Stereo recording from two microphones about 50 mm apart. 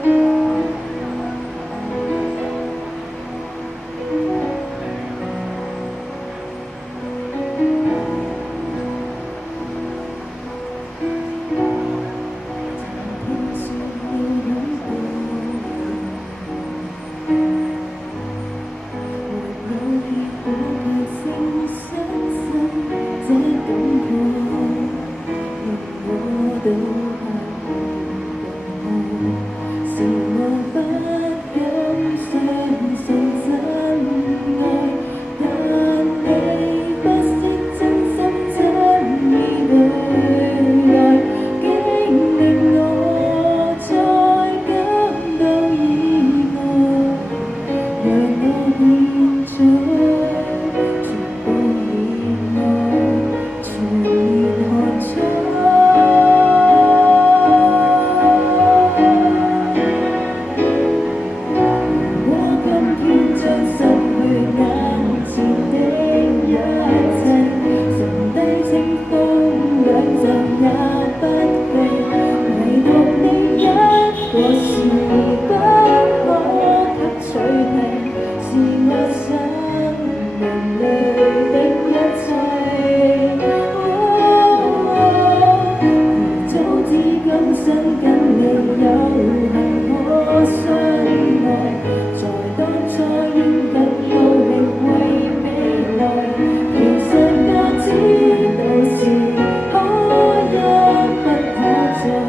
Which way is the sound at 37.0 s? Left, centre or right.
Right.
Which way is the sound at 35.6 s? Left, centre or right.
Left.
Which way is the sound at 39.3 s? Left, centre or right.
Left.